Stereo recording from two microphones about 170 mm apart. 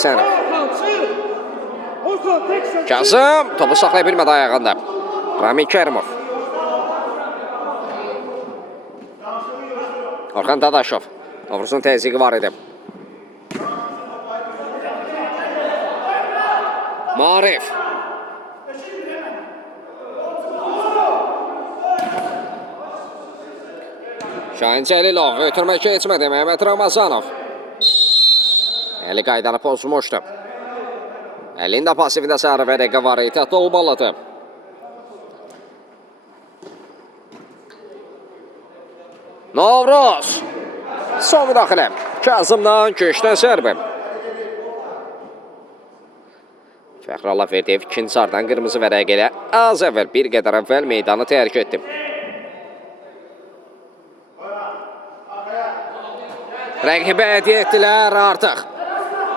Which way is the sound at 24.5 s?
45° right (ahead or behind).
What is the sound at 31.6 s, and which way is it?
Speech, 25° right (ahead or behind).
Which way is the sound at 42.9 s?
5° right (ahead or behind).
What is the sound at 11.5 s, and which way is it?
Speech, 15° right (ahead or behind).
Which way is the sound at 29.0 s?
25° right (ahead or behind).